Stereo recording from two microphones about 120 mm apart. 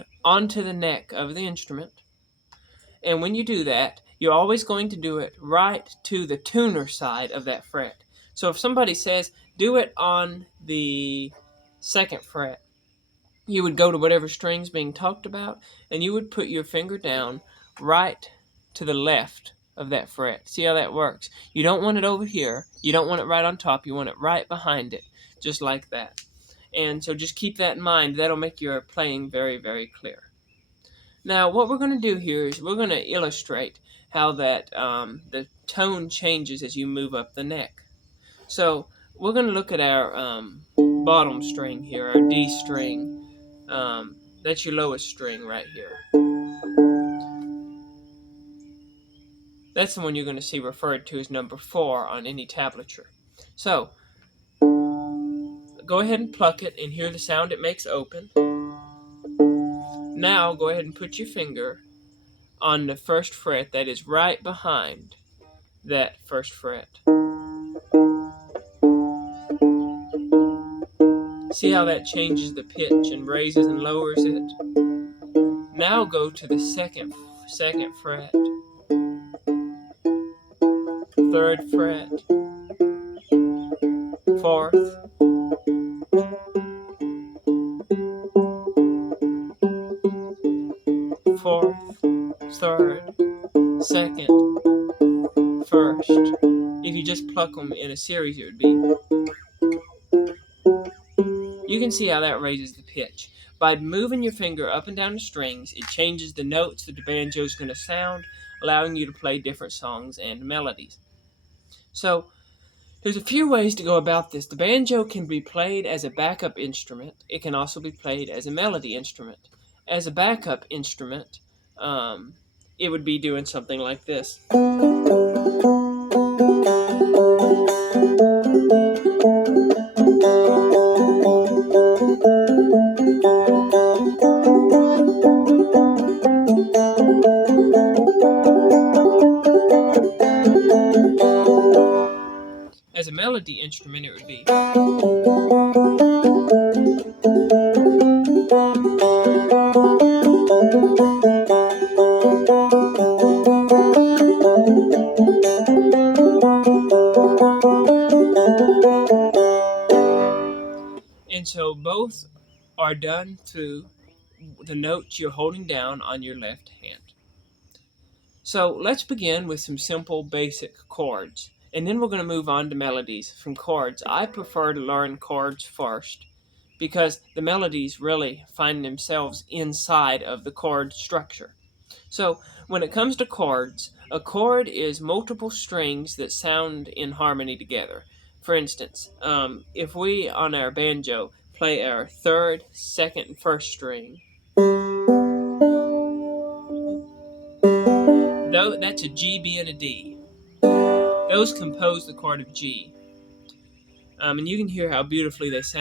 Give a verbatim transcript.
onto the neck of the instrument. And when you do that, you're always going to do it right to the tuner side of that fret. So if somebody says, do it on the second fret, you would go to whatever string's being talked about, and you would put your finger down right to the left of that fret. See how that works? You don't want it over here. You don't want it right on top. You want it right behind it, just like that. And so just keep that in mind. That'll make your playing very, very clear. Now, what we're going to do here is we're going to illustrate how that um, the tone changes as you move up the neck. So we're going to look at our um, bottom string here, our D string. Um, that's your lowest string right here. That's the one you're going to see referred to as number four on any tablature. So, go ahead and pluck it and hear the sound it makes open. Now, go ahead and put your finger on the first fret that is right behind that first fret. See how that changes the pitch and raises and lowers it? Now go to the second, second fret, third fret, fourth, fourth, third, second, first. If you just pluck them in a series, it would be. You can see how that raises the pitch. By moving your finger up and down the strings, it changes the notes that the banjo is going to sound, allowing you to play different songs and melodies. So, there's a few ways to go about this. The banjo can be played as a backup instrument. It can also be played as a melody instrument. As a backup instrument, um, it would be doing something like this. As a melody instrument, it would be. And so both are done through the notes you're holding down on your left hand. So let's begin with some simple basic chords. And then we're going to move on to melodies from chords. I prefer to learn chords first because the melodies really find themselves inside of the chord structure. So when it comes to chords, a chord is multiple strings that sound in harmony together. For instance, um, if we on our banjo play our third, second, and first string, though that's a G, B, and a D. Those compose the chord of G. Um, and you can hear how beautifully they sound.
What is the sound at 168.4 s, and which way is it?
Speech, 40° right (ahead or behind).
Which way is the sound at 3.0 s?
40° right (ahead or behind).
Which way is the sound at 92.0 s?
85° right.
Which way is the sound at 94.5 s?
65° right (ahead or behind).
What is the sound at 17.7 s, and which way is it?
Speech, 30° right (ahead or behind).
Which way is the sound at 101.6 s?
40° right (ahead or behind).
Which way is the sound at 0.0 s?
45° right (ahead or behind).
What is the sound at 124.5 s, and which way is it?
Music, 85° right.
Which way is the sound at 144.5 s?
80° right.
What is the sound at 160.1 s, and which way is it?
Music, 90° right.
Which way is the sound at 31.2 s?
40° right (ahead or behind).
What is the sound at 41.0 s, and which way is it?
Speech, 50° right (ahead or behind).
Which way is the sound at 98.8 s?
80° right.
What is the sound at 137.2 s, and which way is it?
Music, 75° right (ahead or behind).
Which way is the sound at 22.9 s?
45° right (ahead or behind).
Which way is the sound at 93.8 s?
35° right (ahead or behind).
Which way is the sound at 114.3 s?
50° right (ahead or behind).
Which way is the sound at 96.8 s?
40° right (ahead or behind).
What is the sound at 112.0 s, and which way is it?
Speech, 40° right (ahead or behind).